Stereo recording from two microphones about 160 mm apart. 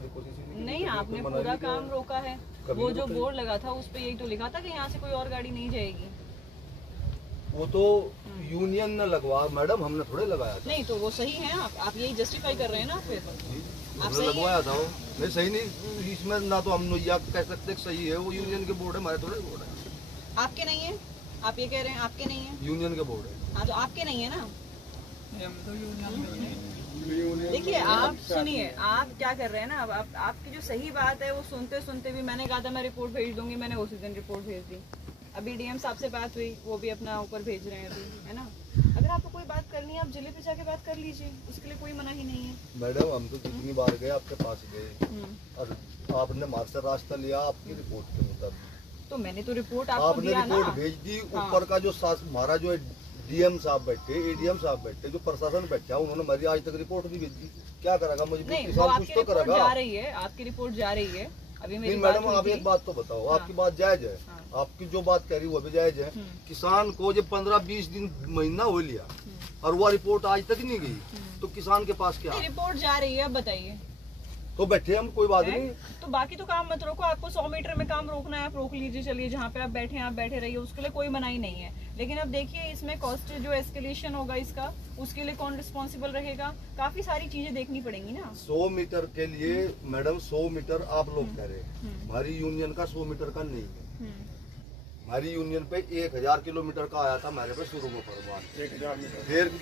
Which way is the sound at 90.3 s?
55° left (ahead or behind).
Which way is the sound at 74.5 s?
40° left (ahead or behind).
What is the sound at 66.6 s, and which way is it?
Speech, 15° left (ahead or behind).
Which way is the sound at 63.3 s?
55° left (ahead or behind).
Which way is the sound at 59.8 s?
Centre (ahead or behind).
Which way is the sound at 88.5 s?
45° left (ahead or behind).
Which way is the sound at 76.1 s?
5° right (ahead or behind).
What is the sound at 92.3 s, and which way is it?
A man's voice, 35° left (ahead or behind).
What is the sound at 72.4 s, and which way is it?
Speech, 50° right (ahead or behind).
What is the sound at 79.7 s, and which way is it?
Speech, 10° left (ahead or behind).